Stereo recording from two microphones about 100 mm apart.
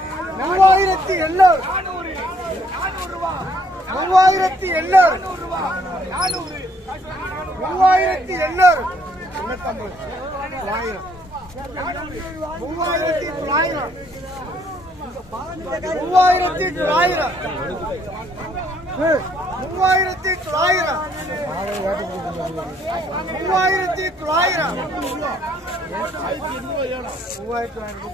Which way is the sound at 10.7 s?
30° right (ahead or behind).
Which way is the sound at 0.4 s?
30° right (ahead or behind).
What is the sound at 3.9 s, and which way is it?
A man's voice, 35° right (ahead or behind).